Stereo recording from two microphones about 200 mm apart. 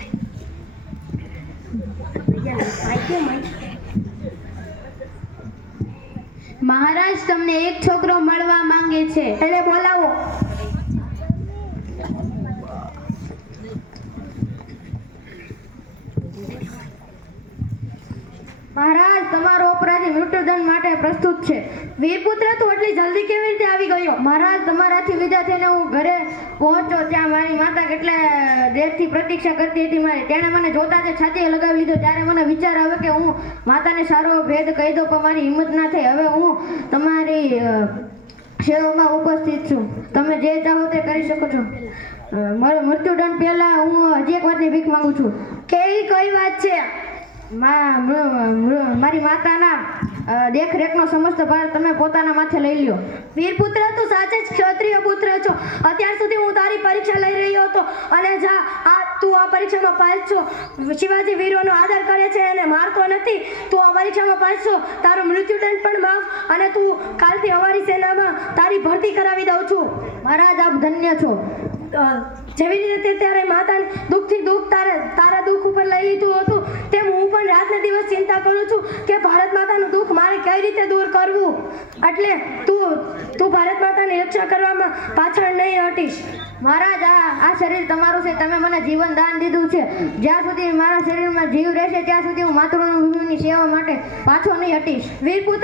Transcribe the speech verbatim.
મહારાજ તમને એક છોકરો મળવા માંગે છે, એટલે બોલાવો. મહારાજ તમારો અપરાધી મૃત્યુદંડ માટે પ્રસ્તુત છે. વીરપુત્ર તું એટલી જલ્દી કેવી રીતે આવી ગયો? મહારાજ તમારાથી વિદા થઈને હું ઘરે પહોંચ્યો ત્યાં મારી માતા કેટલા દેરથી પ્રતીક્ષા કરતી હતી મારી. તેણે મને જોતા જ છાતીએ લગાવી લીધો. ત્યારે મને વિચાર આવે કે હું માતાને સારો ભેદ કહી દઉં, પણ મારી હિંમત ના થઈ. હવે હું તમારી સેવામાં ઉપસ્થિત છું. તમે જે ચાહો તે કરી શકો છો. મારો મૃત્યુદંડ પહેલા હું હજી એક વાતની ભીખ માંગુ છું. કેવી કઈ વાત છે? મારી માતાના દેખરેખનો સમસ્ત ભાર તમે પોતાના માથે લઈ લ્યો. વીરપુત્ર તું સાચે જ ક્ષત્રિય પુત્ર છો. અત્યાર સુધી હું તારી પરીક્ષા લઈ રહ્યો હતો અને જા આ તું આ પરીક્ષામાં પાસ છો. શિવાજી વીરોનો આદર કરે છે અને મારતો નથી. તું આ પરીક્ષામાં પાસ છો. તારો મૃત્યુદંડ પણ માફ અને તું કાલથી અમારી સેનામાં તારી ભરતી કરાવી દઉં છું. મહારાજ આપ ધન્ય છો. જેવી રીતે ત્યારે માતાને દુઃખથી દુઃખ તારે તારા દુઃખ ઉપર લઈ લીધું હતું, તેમ હું પણ રાતને દિવસ ચિંતા કરું છું કે ભારત માતાનું દુઃખ મારે કઈ રીતે દૂર કરવું. એટલે તું તું ભારત માતાની રક્ષા કરવામાં પાછળ નહીં હટીશ. મહારાજ આ આ શરીર તમારું છે. તમે મને જીવન દાન દીધું છે. જ્યાં સુધી મારા શરીરમાં જીવ રહેશે ત્યાં સુધી હું માતૃભૂમિની સેવા માટે પાછો નહીં હટીશ. વીરપુત્ર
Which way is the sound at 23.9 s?
45° left (ahead or behind).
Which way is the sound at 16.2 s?
50° left (ahead or behind).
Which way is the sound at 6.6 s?
45° left (ahead or behind).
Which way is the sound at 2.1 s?
50° left (ahead or behind).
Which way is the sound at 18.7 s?
45° left (ahead or behind).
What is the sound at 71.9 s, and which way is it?
A woman's voice, 45° left (ahead or behind).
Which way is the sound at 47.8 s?
45° left (ahead or behind).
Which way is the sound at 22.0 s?
45° left (ahead or behind).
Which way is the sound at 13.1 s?
50° right (ahead or behind).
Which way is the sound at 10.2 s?
15° right (ahead or behind).